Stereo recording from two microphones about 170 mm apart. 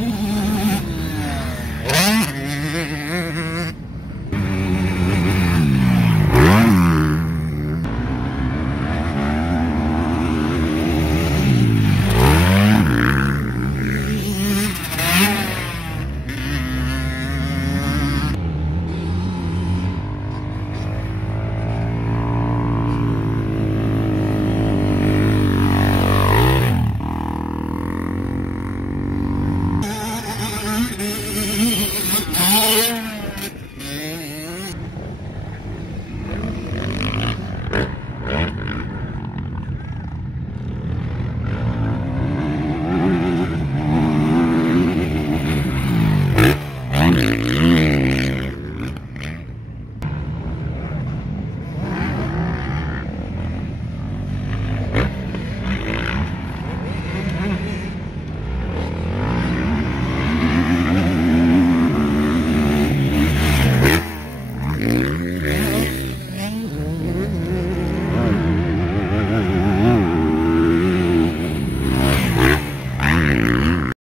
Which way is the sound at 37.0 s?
15° left (ahead or behind).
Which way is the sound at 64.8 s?
25° right (ahead or behind).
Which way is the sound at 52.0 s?
25° right (ahead or behind).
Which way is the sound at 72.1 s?
5° right (ahead or behind).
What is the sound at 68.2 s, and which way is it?
Vehicle, 5° left (ahead or behind).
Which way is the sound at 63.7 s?
10° right (ahead or behind).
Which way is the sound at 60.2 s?
Centre (ahead or behind).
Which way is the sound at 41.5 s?
Centre (ahead or behind).